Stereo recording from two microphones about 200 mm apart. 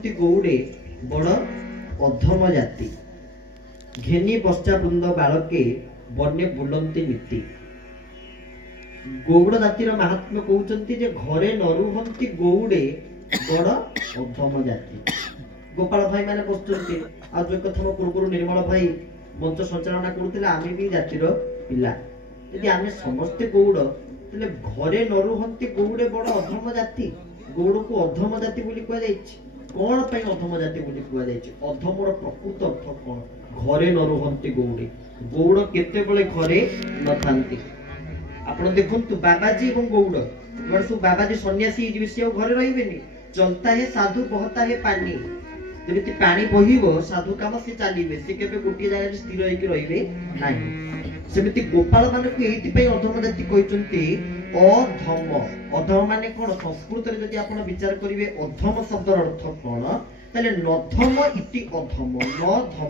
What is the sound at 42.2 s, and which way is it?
Speech, 50° left (ahead or behind).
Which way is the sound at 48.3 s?
50° left (ahead or behind).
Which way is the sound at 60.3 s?
50° left (ahead or behind).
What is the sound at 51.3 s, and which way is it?
Speech, 55° left (ahead or behind).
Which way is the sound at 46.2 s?
50° left (ahead or behind).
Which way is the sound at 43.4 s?
50° left (ahead or behind).